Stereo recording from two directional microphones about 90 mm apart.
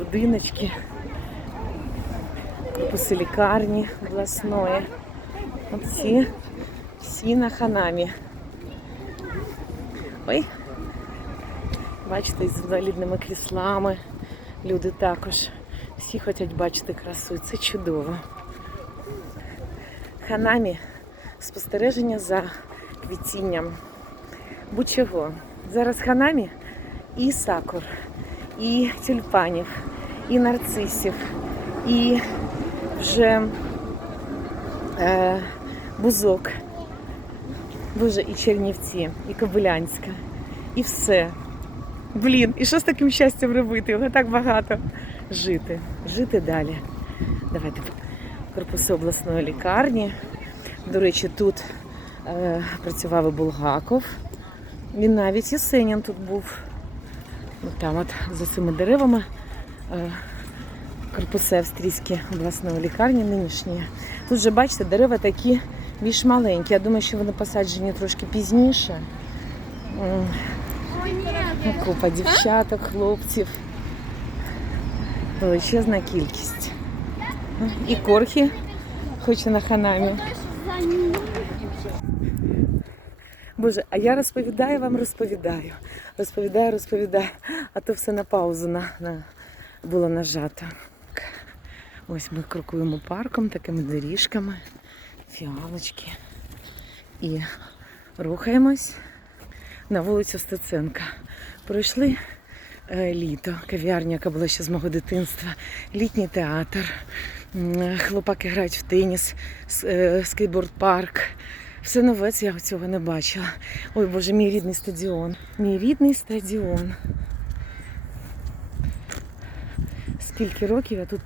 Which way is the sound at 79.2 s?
45° left (ahead or behind).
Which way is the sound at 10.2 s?
35° left (ahead or behind).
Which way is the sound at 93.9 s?
35° left (ahead or behind).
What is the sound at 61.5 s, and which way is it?
Speech, 25° left (ahead or behind).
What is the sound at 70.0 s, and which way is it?
Speech, 30° left (ahead or behind).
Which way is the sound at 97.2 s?
35° left (ahead or behind).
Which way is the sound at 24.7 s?
20° left (ahead or behind).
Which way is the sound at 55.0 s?
35° left (ahead or behind).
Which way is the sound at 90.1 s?
20° left (ahead or behind).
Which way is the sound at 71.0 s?
30° left (ahead or behind).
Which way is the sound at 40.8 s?
25° left (ahead or behind).